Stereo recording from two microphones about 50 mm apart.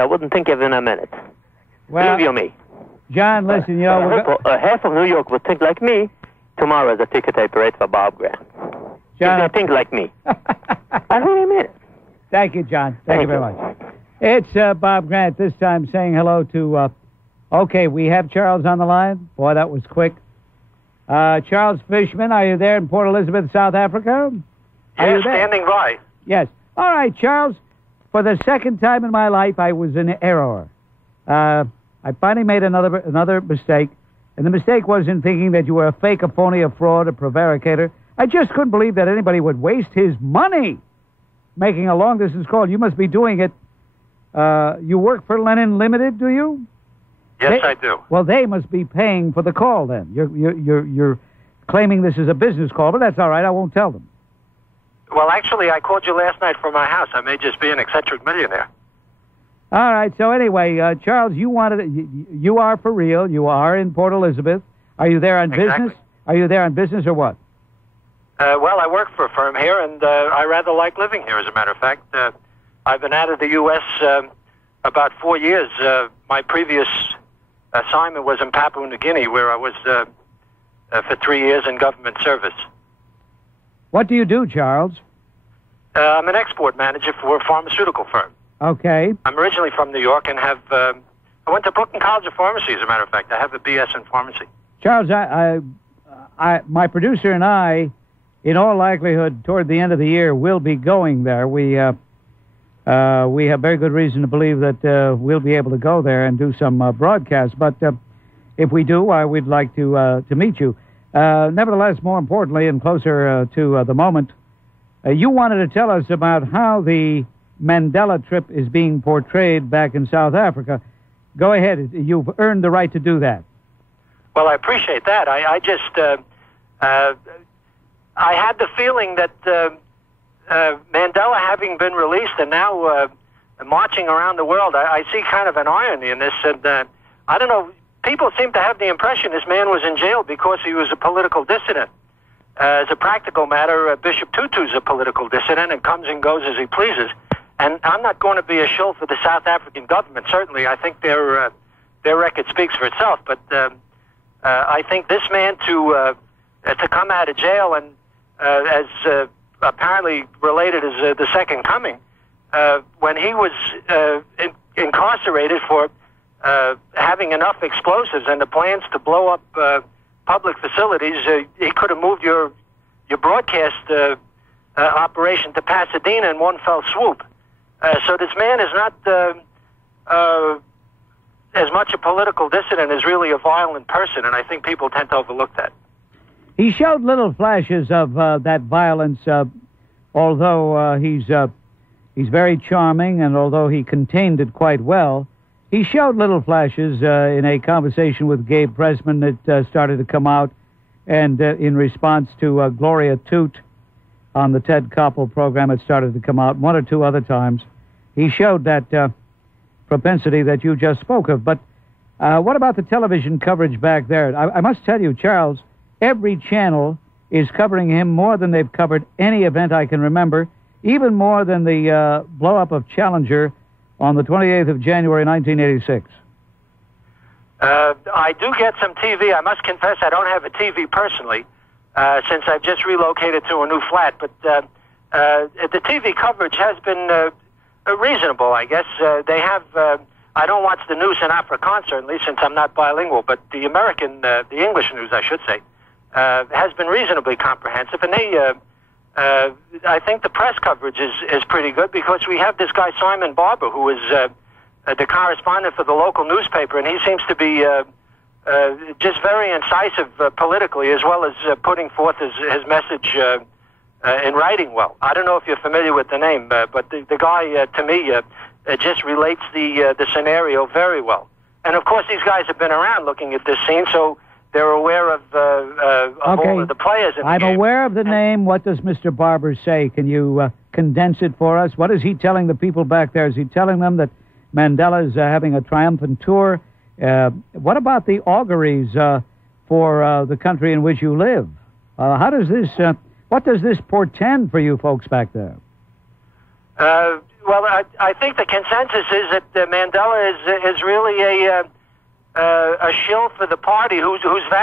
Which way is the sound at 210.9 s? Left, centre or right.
Left.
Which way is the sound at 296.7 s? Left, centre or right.
Left.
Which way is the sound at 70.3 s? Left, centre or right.
Left.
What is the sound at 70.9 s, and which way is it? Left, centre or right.
Speech, left.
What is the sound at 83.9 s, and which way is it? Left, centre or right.
Speech, left.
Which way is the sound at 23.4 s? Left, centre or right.
Left.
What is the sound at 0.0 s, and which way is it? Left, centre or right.
A man's voice, left.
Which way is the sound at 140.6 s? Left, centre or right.
Left.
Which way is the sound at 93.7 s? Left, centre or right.
Left.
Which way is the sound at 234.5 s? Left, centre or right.
Left.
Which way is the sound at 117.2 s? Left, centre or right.
Left.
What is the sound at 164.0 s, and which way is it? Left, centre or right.
Speech, left.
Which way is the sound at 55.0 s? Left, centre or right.
Left.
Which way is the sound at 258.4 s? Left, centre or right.
Left.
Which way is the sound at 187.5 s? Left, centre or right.
Left.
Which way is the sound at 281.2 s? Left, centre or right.
Left.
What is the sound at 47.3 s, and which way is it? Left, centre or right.
Speech, left.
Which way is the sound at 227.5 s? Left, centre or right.
Left.